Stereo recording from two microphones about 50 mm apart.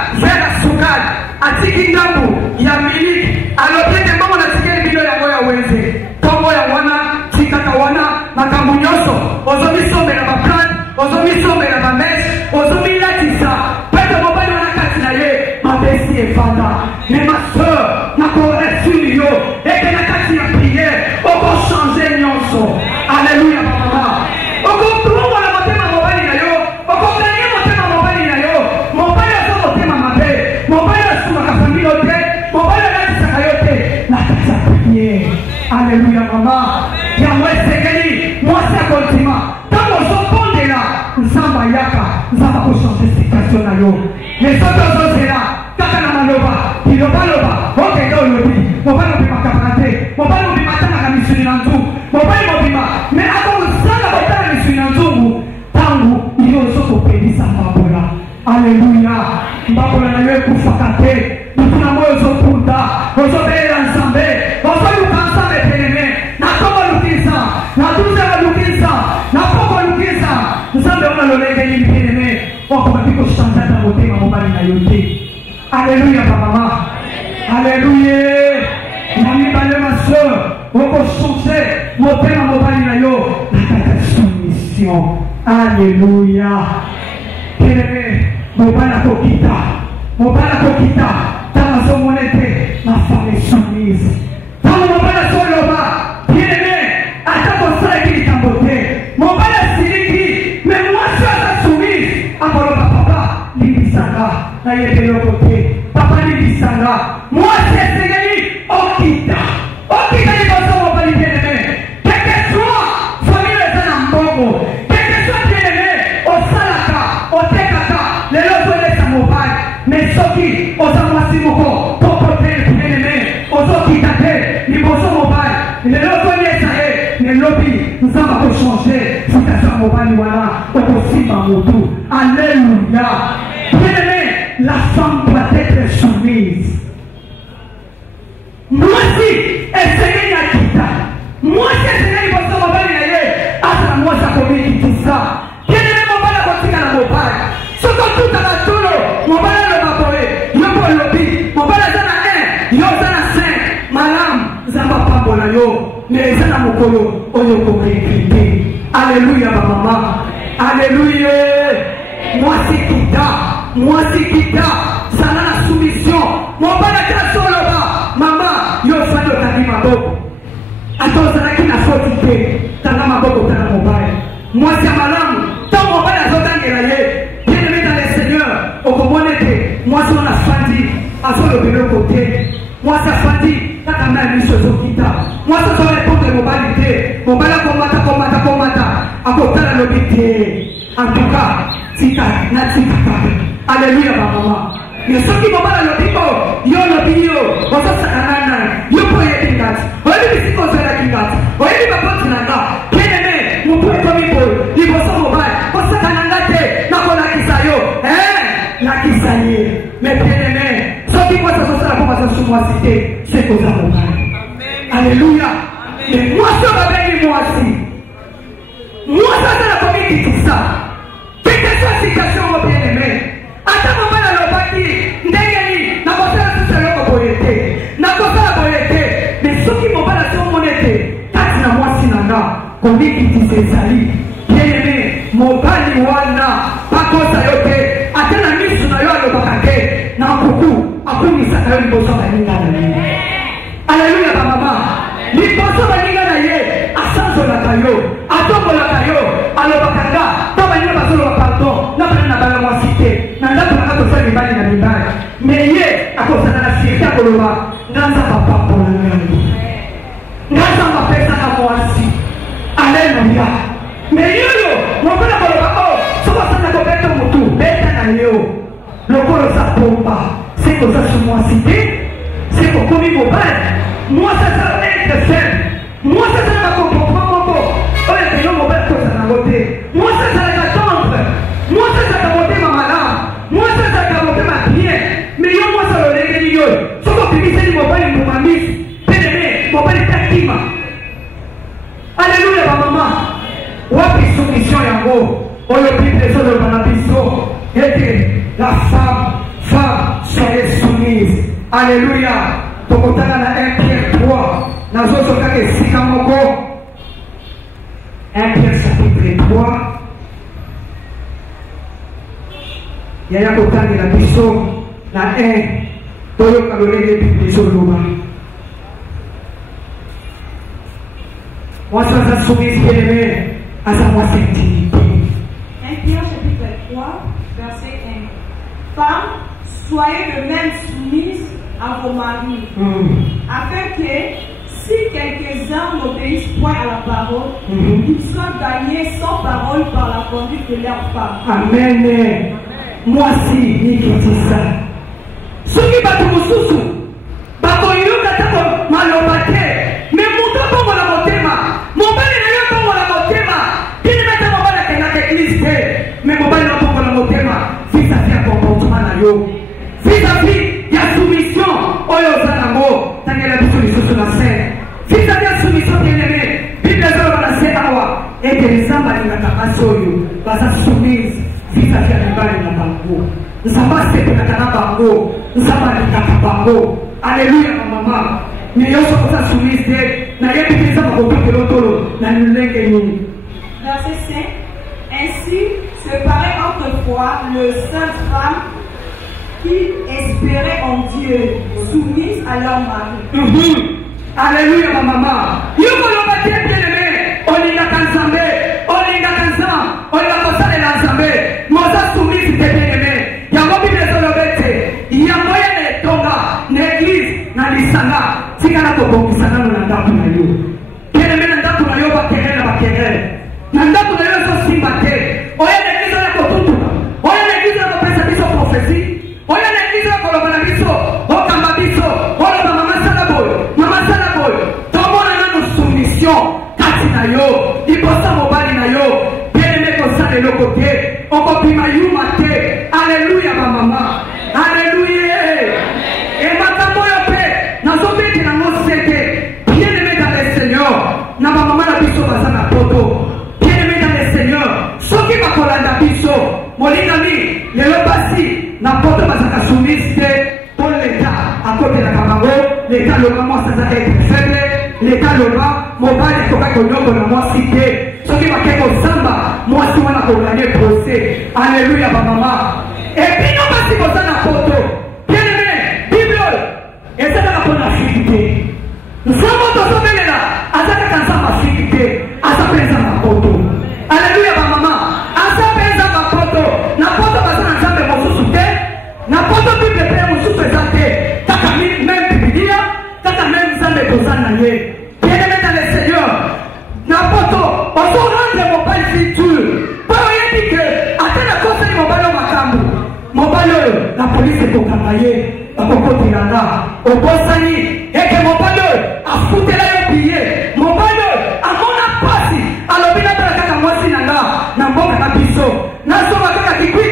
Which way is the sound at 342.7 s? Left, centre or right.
Right.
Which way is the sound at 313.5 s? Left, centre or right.
Right.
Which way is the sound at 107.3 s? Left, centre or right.
Left.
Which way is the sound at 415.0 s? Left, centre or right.
Right.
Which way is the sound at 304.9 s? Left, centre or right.
Right.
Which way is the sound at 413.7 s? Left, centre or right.
Right.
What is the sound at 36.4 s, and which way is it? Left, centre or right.
Music, left.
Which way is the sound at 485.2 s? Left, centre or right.
Right.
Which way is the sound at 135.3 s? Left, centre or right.
Left.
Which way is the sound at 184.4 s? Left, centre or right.
Right.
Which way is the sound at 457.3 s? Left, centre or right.
Right.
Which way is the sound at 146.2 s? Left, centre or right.
Right.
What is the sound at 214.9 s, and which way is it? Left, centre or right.
A man's voice, right.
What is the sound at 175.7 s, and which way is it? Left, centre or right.
Music, right.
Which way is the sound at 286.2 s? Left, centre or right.
Left.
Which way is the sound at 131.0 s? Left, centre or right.
Left.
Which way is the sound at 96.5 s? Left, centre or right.
Left.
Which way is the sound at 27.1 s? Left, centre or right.
Left.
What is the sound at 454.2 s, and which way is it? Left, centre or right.
Music, right.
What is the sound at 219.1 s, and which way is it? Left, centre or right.
Speech, right.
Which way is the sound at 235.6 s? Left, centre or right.
Right.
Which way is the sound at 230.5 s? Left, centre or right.
Right.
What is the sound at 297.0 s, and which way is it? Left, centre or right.
Music, right.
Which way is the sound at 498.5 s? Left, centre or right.
Right.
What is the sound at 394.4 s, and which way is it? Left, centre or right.
A man's voice, right.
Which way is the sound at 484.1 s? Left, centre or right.
Right.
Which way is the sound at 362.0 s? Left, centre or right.
Right.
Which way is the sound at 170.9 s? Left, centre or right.
Right.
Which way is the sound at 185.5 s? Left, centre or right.
Right.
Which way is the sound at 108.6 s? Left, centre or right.
Left.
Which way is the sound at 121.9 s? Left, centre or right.
Left.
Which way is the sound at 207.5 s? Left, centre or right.
Right.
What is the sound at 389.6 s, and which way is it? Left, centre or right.
Speech, right.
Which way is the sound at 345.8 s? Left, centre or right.
Right.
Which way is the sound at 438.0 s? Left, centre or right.
Right.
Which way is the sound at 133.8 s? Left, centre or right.
Left.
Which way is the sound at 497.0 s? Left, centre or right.
Right.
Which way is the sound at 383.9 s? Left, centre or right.
Right.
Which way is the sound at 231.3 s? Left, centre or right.
Right.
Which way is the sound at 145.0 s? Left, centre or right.
Right.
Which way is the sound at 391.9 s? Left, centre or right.
Right.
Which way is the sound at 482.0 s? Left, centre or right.
Right.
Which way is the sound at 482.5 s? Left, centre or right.
Right.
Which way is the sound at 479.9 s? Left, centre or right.
Right.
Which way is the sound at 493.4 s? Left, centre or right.
Right.